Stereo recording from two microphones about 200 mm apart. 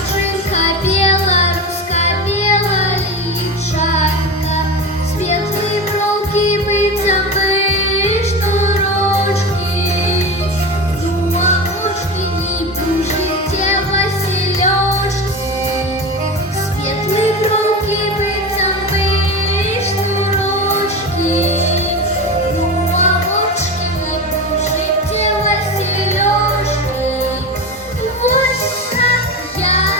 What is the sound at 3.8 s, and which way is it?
Music, 35° left (ahead or behind).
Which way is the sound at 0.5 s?
35° left (ahead or behind).